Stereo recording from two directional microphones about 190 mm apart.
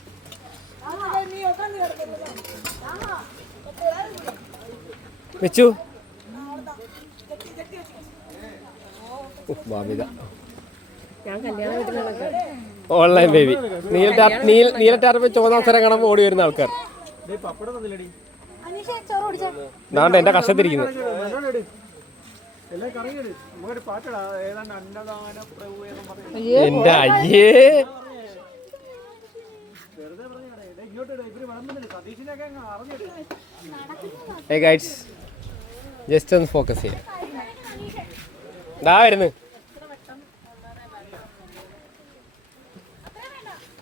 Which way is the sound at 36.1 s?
55° left (ahead or behind).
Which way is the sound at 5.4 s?
40° left (ahead or behind).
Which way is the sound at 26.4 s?
25° left (ahead or behind).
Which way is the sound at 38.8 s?
30° left (ahead or behind).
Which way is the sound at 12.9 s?
35° left (ahead or behind).